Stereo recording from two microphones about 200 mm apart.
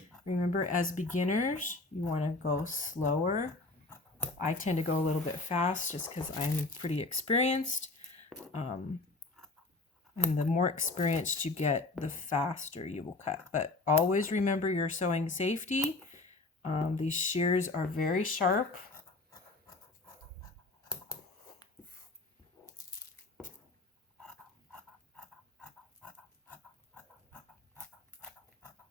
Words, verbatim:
Remember, as beginners, you want to go slower. I tend to go a little bit fast just because I'm pretty experienced. Um, and the more experienced you get, the faster you will cut. But always remember your sewing safety. Um, these shears are very sharp.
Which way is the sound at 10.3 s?
40° left (ahead or behind).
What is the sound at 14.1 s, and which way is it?
Speech, 40° left (ahead or behind).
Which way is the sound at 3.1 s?
40° left (ahead or behind).